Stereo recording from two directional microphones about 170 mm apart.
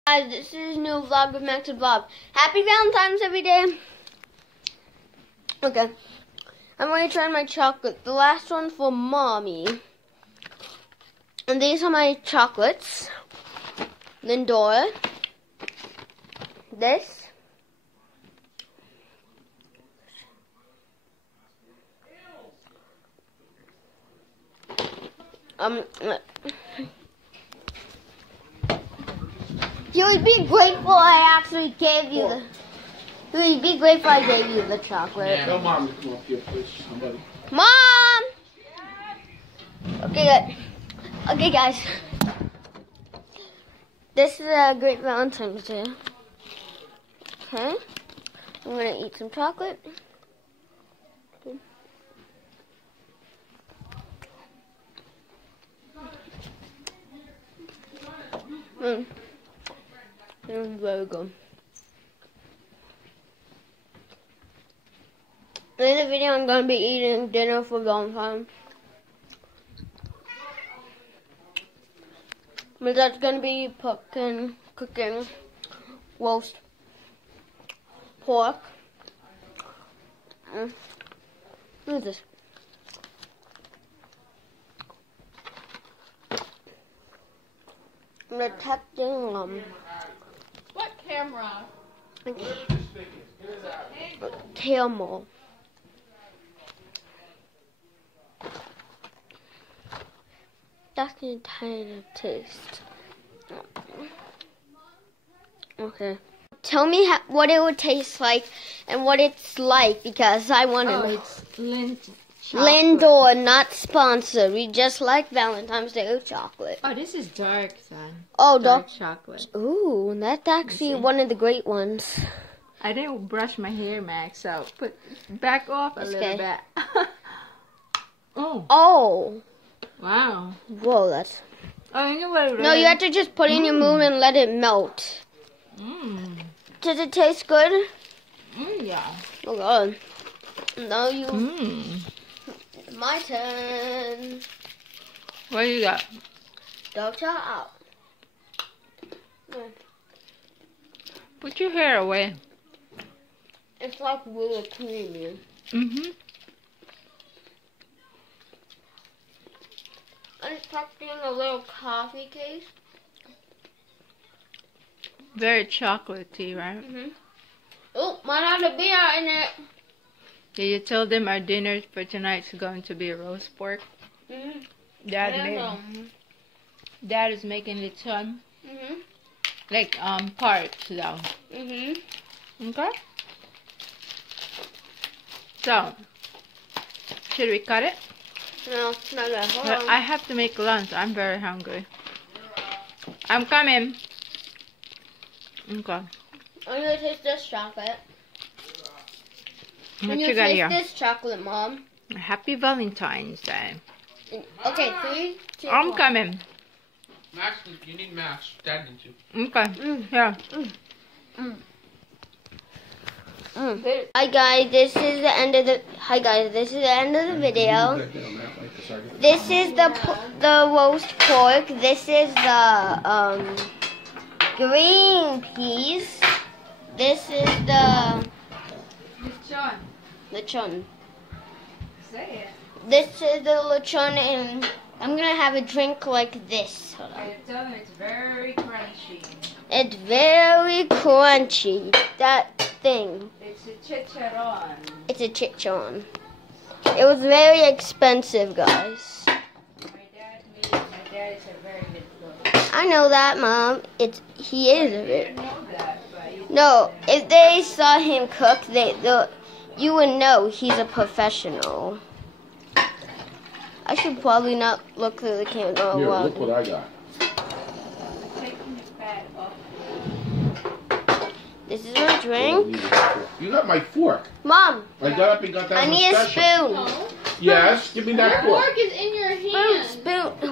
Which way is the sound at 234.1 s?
20° left (ahead or behind).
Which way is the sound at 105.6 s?
5° right (ahead or behind).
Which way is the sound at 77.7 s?
10° right (ahead or behind).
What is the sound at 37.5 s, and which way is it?
Goat, 5° right (ahead or behind).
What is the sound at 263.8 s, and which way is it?
A woman's voice, 5° left (ahead or behind).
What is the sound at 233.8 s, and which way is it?
Child singing, centre (ahead or behind).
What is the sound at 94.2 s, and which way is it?
A woman's voice, 5° right (ahead or behind).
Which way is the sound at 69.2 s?
20° right (ahead or behind).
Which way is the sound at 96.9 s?
10° right (ahead or behind).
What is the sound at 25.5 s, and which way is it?
Speech, 10° right (ahead or behind).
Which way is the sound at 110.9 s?
20° right (ahead or behind).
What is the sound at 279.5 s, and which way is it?
A woman's voice, centre (ahead or behind).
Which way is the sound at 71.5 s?
10° right (ahead or behind).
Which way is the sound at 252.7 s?
10° left (ahead or behind).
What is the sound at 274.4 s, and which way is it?
Speech, 20° right (ahead or behind).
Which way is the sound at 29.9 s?
20° right (ahead or behind).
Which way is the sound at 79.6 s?
15° right (ahead or behind).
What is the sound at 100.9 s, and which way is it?
A woman's voice, 5° right (ahead or behind).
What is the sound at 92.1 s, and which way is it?
Speech, 5° right (ahead or behind).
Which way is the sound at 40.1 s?
5° right (ahead or behind).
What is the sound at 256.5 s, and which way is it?
A man's voice, centre (ahead or behind).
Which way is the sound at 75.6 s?
10° right (ahead or behind).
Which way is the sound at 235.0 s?
Centre (ahead or behind).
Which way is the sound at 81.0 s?
5° left (ahead or behind).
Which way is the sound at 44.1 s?
5° right (ahead or behind).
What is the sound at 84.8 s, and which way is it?
Biting, 15° right (ahead or behind).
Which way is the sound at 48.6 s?
10° right (ahead or behind).